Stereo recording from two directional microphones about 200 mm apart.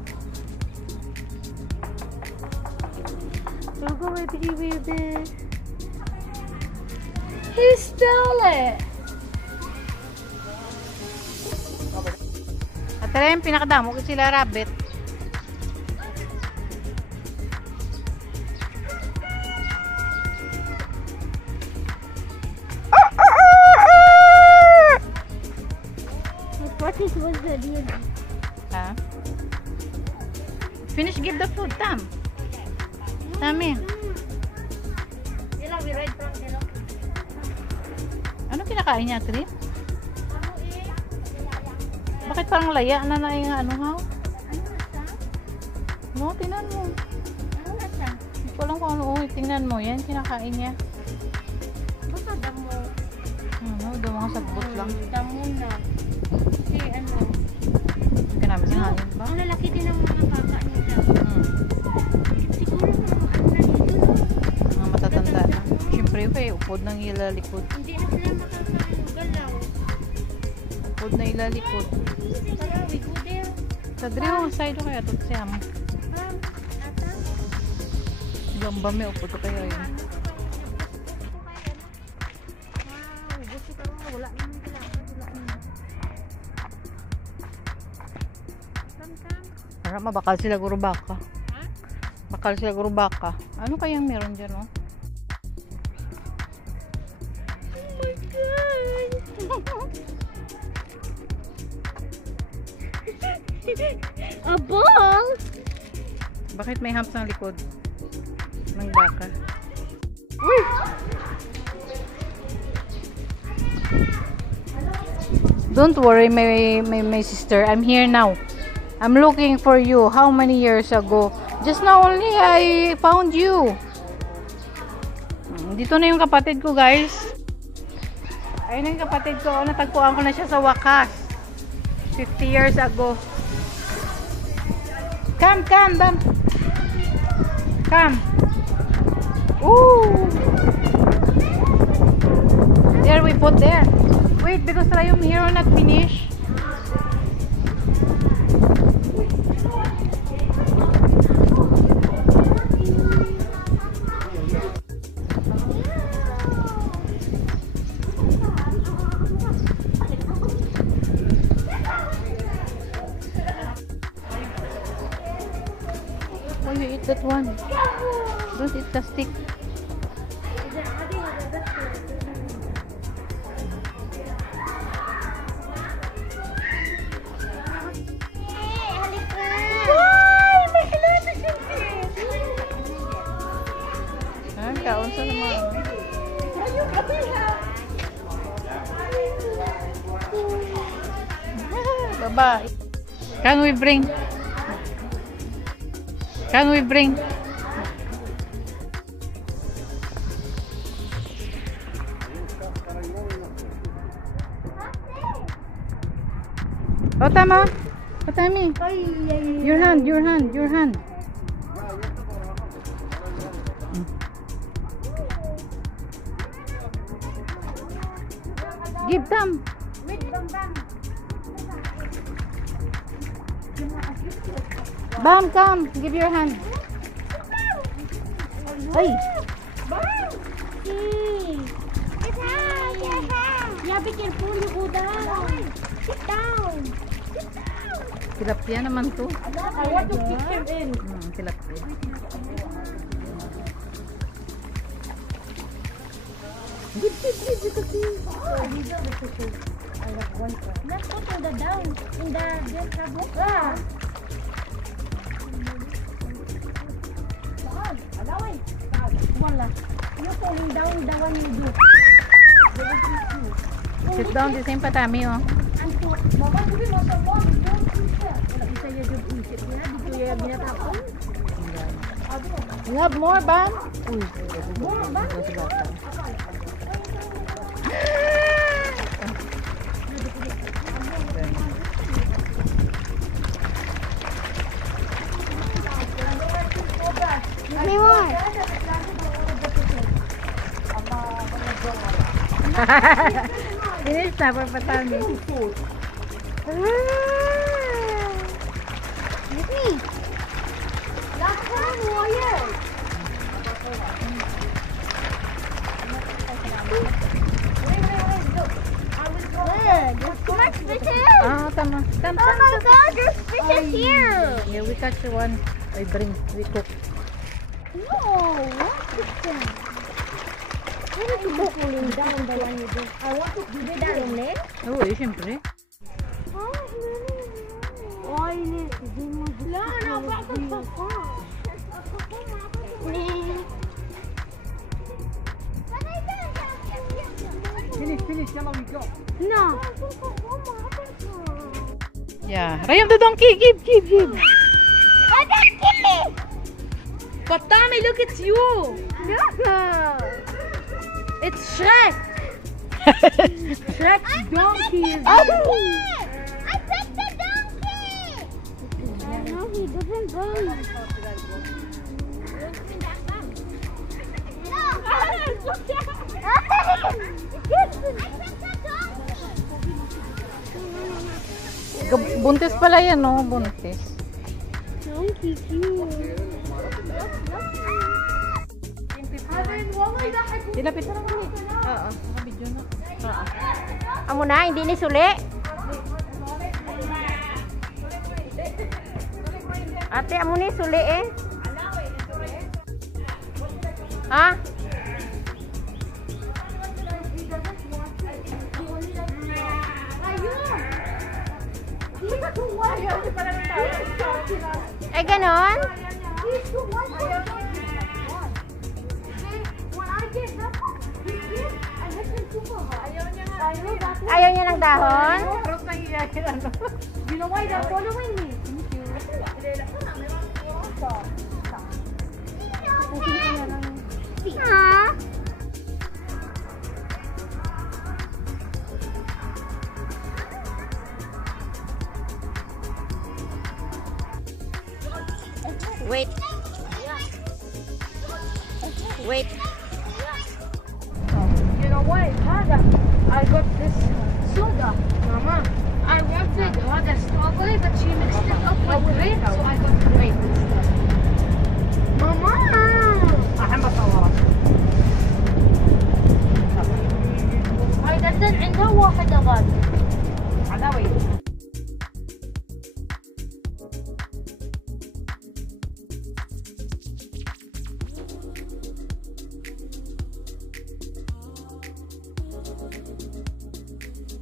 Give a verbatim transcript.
We'll go with you, baby. Who stole it? At tala yung pinakadamo kasi sila rabbit. What is was the deal? Huh? Finish, give the food, Tam. Tami. Ano kinakain niya, Trin? Bakit parang laya na na yung ano, ha? No, tingnan mo. Ano na siya? Hindi ko lang kung ano. Oh, tingnan mo. Yan, kinakain niya. Basta damo. Ano, daw mga sagbot lang. Damo na. Kasi ano. Hindi namin sinalin ba? Ang lalaki din ang mga baka nila. Hmm. Siguro mga ano na dito. Mga matatanda na. Siyempre, eh, upod nang ilalikod. Hindi na sila makakagalaw. Upod na ilalikod. We go there. Sa driyo, side ko kaya ito siya mo. Gamba may upod ko kaya yun. Wow, gusto ka mga wala naman sila. Para mabakal sila guro baka. Bakal sila guro baka. Ano kayang meron dyan, no? Oh my God! A ball? Bakit may humps ng likod ng baka? Uy! Don't worry, my, my, my sister. I'm here now. I'm looking for you. How many years ago? Just now only I found you. Dito na yung kapatid ko, guys. Ayun na yung kapatid ko. Natagpuan ko na siya sa wakas. fifty years ago. Come, come, bam. Come. Ooh. There we put there. Wait, because Rayum here will not finish. Why you eat that one? Don't eat the stick. Ah, kaon sa naman. Bye-bye. Can we bring? Can we bring? Oh, tama. Oh, Tami. Your hand, your hand, your hand. Give them. Bam, come. Give your hand. Hey. Bam. Get out. Get out. Yeah, be careful. You go down. Sit down. Sit down. Tilapia naman to. I want to kick him in. Hmm, tilapia. Good, good, good, good, good. So these are the pictures. I have one for. Let's put in the down in the dress cabinet. Ah. Saan? Alawin. Wala. You pulling down the one you do. Sit down di same patami oh. Anto, mama sabi mo sa mo, dito isa. Wala isa ya job isip niya, dito ya ginatapon. You have more, Bam? Uy, more, Bam? Give me more. Finish na, papatami. Give me. Last one, warrior. Wait, wait, wait, look. I will go. There's too much fishes. Oh, tama. Come, oh my God, there's fishes Ay. here. Yeah, we catch one. I bring, we cook. No, what fish? I want to go pulling down the one you do. I want to do it down there. Oh, eh, siyempre. Oh, ini. No, no, bakit pa pa? Finish, finish, yalla we go. No. Yeah, Rayam the donkey, give, give, give. Oh, donkey! Patami, look, it's you. No. It's Shrek. Shrek's donkey is oh. I picked the donkey. No, he doesn't go. Buntis pala yan, no? Buntis. Donkey cute. Dilapit na kami. Oo, nakabidyo na. Oo. Amo na, hindi ni suli. Ate, amo ni suli eh. Ah? Ay, ganon? Ayaw niya ng dahon? You know why they're following me? Ah. Wait. Wait. You know what? Father, I got this soda. Mama, I wanted uh, the strawberry, but she mixed it up with grape, so I got grape instead. Mama! أحب أصورها. هاي دندن عندها واحد غالي. عداوي.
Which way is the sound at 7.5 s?
45° right (ahead or behind).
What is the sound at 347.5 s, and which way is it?
Speech, 45° right (ahead or behind).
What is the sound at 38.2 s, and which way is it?
Music, centre (ahead or behind).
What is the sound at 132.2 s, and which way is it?
Speech, centre (ahead or behind).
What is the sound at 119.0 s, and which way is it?
Speech, centre (ahead or behind).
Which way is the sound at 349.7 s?
50° left (ahead or behind).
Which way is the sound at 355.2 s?
25° left (ahead or behind).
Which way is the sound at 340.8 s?
Centre (ahead or behind).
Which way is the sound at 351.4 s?
55° right (ahead or behind).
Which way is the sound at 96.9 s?
Centre (ahead or behind).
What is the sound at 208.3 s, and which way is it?
A woman's voice, 20° right (ahead or behind).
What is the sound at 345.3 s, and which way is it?
Music, 30° right (ahead or behind).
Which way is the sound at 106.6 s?
10° left (ahead or behind).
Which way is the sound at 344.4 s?
50° right (ahead or behind).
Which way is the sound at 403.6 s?
Centre (ahead or behind).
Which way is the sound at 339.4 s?
45° left (ahead or behind).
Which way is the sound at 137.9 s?
Centre (ahead or behind).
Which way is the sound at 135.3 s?
20° left (ahead or behind).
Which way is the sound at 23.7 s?
5° right (ahead or behind).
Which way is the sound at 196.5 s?
Centre (ahead or behind).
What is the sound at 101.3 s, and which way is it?
Music, centre (ahead or behind).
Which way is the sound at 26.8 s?
Centre (ahead or behind).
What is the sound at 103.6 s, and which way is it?
Music, 60° right (ahead or behind).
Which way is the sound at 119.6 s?
15° left (ahead or behind).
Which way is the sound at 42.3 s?
5° right (ahead or behind).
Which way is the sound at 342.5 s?
5° left (ahead or behind).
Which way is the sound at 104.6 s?
55° right (ahead or behind).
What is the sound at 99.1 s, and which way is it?
Music, centre (ahead or behind).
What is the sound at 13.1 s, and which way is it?
Speech, centre (ahead or behind).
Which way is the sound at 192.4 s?
Centre (ahead or behind).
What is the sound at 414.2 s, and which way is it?
A woman's voice, 10° left (ahead or behind).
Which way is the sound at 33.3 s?
Centre (ahead or behind).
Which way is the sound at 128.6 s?
5° left (ahead or behind).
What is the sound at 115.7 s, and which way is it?
A woman's voice, 10° right (ahead or behind).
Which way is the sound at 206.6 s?
Centre (ahead or behind).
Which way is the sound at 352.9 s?
5° right (ahead or behind).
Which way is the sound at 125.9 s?
10° right (ahead or behind).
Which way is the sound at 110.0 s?
Centre (ahead or behind).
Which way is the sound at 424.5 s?
55° right (ahead or behind).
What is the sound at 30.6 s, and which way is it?
Speech, 5° right (ahead or behind).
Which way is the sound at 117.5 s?
5° right (ahead or behind).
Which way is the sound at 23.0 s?
10° right (ahead or behind).